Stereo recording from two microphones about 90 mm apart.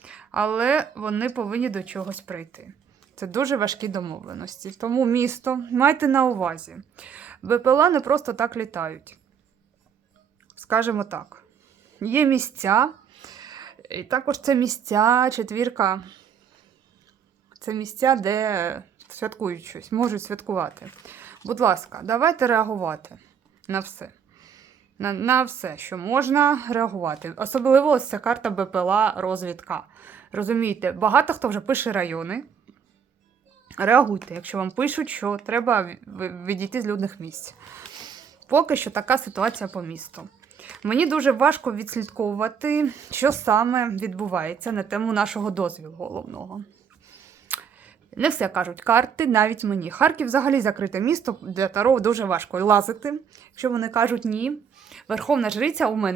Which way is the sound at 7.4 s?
30° right (ahead or behind).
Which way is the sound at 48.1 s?
15° right (ahead or behind).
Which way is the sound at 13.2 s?
45° right (ahead or behind).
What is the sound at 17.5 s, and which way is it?
Speech, 45° right (ahead or behind).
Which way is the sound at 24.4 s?
40° right (ahead or behind).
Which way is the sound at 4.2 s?
40° right (ahead or behind).